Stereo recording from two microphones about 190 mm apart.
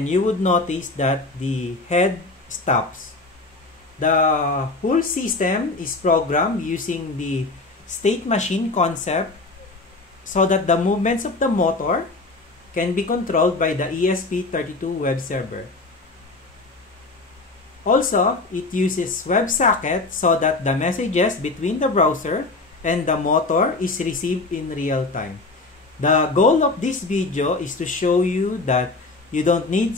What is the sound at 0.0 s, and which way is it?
Speech, 40° left (ahead or behind).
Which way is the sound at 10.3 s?
40° left (ahead or behind).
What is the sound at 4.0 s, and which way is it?
Speech, 45° left (ahead or behind).